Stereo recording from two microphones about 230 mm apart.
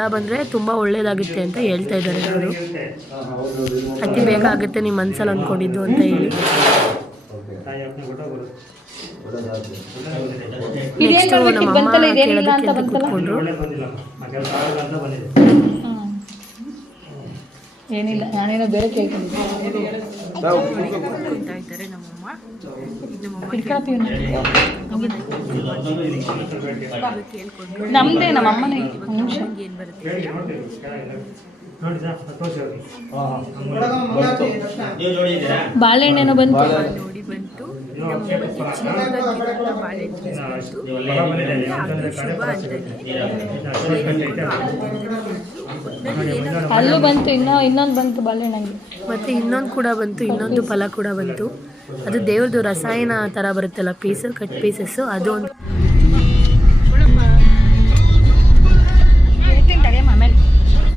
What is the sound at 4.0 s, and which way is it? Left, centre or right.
A woman's voice, centre.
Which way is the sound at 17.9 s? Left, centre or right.
Right.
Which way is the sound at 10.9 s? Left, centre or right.
Centre.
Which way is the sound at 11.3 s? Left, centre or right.
Centre.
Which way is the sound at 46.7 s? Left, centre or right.
Left.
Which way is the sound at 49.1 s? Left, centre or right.
Centre.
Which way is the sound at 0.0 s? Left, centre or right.
Centre.